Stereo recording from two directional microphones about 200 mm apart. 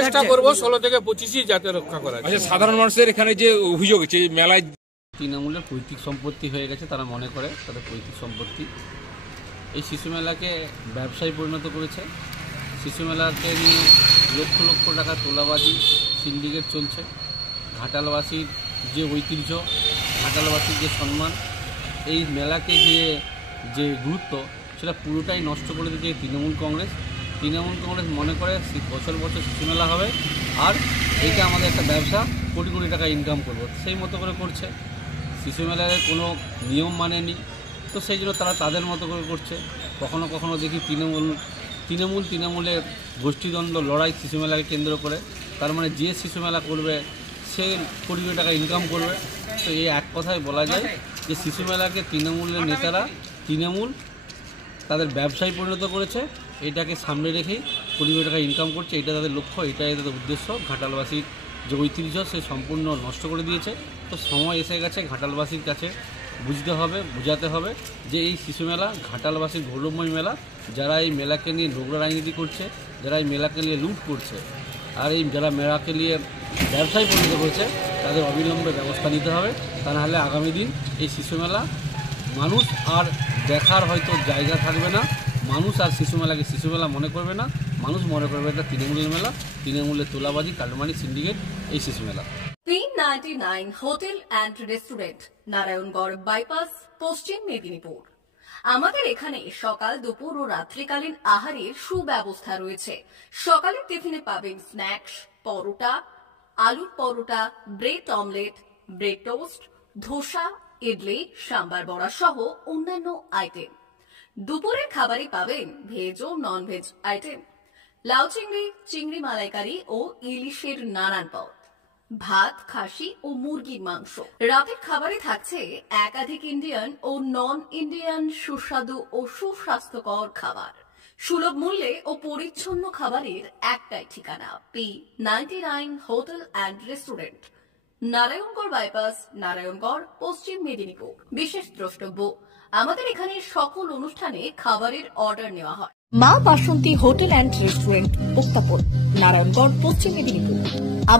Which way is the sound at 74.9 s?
25° left (ahead or behind).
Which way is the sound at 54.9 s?
25° left (ahead or behind).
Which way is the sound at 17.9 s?
25° left (ahead or behind).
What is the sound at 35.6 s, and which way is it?
Speech, 25° left (ahead or behind).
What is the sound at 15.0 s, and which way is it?
A man's voice, 25° left (ahead or behind).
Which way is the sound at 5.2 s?
25° left (ahead or behind).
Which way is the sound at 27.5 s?
25° left (ahead or behind).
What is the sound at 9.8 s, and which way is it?
A man's voice, 30° left (ahead or behind).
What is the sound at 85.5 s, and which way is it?
Speech, 25° left (ahead or behind).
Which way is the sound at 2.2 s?
40° right (ahead or behind).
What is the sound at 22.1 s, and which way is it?
Speech, 25° left (ahead or behind).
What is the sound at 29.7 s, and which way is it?
Speech, 25° left (ahead or behind).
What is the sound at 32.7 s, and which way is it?
Speech, 25° left (ahead or behind).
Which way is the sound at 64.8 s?
25° left (ahead or behind).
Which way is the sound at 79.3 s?
25° left (ahead or behind).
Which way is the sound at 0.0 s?
Centre (ahead or behind).